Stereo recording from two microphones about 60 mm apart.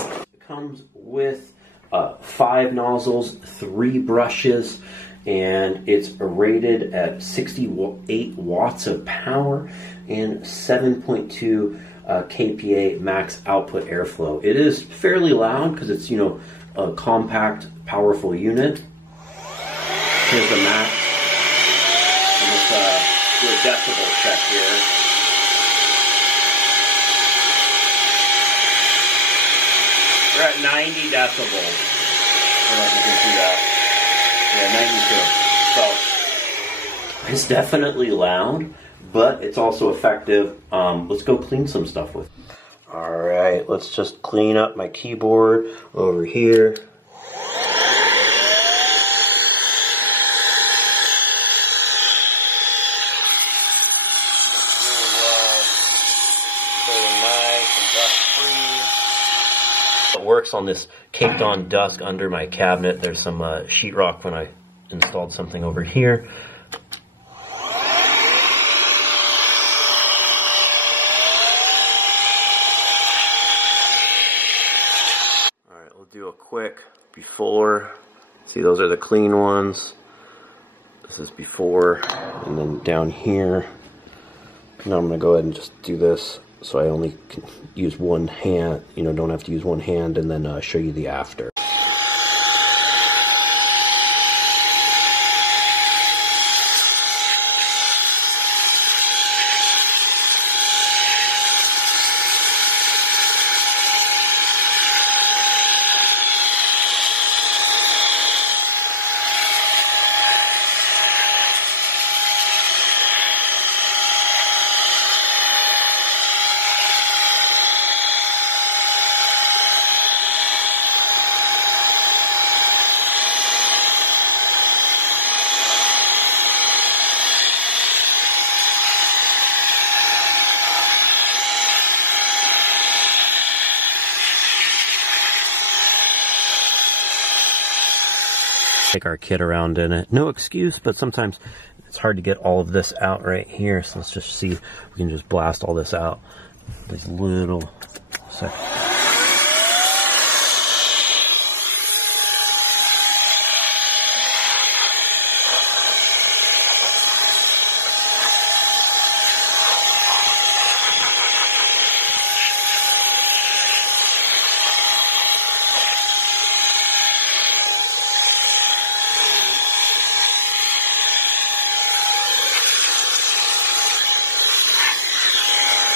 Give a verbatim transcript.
Comes with uh, five nozzles, three brushes, and it's rated at sixty-eight watts of power and seven point two uh, K P A max output airflow. It is fairly loud because it's, you know, a compact, powerful unit. Here's the max. And let's uh, do a decibel check here. We're at ninety decibels. I don't know if you can see that. Yeah, ninety-two. So it's definitely loud, but it's also effective. Um, let's go clean some stuff with it. All right, let's just clean up my keyboard over here. It works on this caked on dust under my cabinet. There's some uh, sheetrock when I installed something over here. Alright, we'll do a quick before. See, those are the clean ones. This is before, and then down here. Now I'm going to go ahead and just do this, so I only can use one hand, you know, don't have to use one hand, and then uh, show you the after. Take our kid around in it. No excuse, but sometimes it's hard to get all of this out right here. So let's just see if we can just blast all this out. These little sections.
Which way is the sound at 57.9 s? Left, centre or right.
Centre.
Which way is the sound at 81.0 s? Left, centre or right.
Left.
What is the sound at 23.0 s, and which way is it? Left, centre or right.
Speech, right.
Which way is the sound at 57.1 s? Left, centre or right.
Left.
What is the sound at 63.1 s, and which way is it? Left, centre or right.
Speech, right.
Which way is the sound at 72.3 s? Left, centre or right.
Right.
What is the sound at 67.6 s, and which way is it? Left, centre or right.
Hair dryer, right.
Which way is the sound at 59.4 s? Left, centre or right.
Right.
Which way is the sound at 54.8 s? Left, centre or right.
Right.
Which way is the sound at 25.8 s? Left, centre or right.
Right.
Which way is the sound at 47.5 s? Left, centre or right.
Right.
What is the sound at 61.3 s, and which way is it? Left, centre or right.
Speech, right.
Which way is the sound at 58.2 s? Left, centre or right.
Right.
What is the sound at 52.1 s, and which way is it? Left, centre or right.
Rub, right.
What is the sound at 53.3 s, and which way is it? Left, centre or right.
Vacuum cleaner, right.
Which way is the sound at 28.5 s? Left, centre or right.
Left.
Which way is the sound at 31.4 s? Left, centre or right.
Left.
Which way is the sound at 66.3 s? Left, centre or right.
Right.